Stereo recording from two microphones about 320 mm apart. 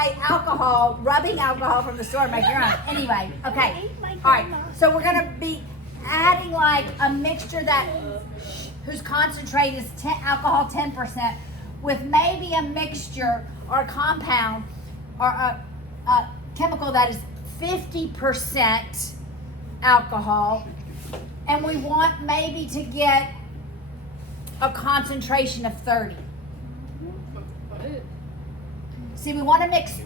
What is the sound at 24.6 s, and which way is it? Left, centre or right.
A woman's voice, centre.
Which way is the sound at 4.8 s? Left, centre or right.
Centre.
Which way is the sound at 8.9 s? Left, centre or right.
Centre.